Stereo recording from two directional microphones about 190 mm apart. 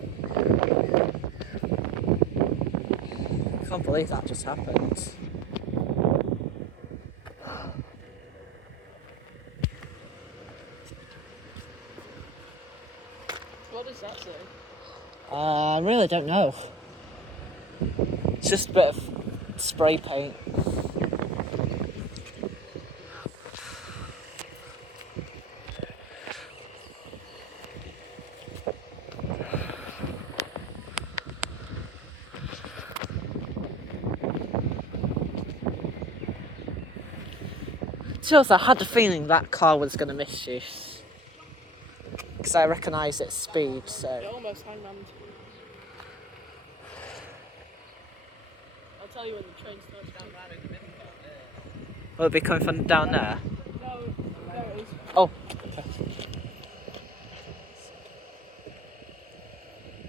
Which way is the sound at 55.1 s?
30° right (ahead or behind).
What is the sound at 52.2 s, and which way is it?
Speech, 10° right (ahead or behind).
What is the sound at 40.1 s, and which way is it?
Speech, 25° right (ahead or behind).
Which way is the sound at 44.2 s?
45° right (ahead or behind).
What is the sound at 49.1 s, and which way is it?
Speech, 30° right (ahead or behind).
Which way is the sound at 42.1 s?
15° right (ahead or behind).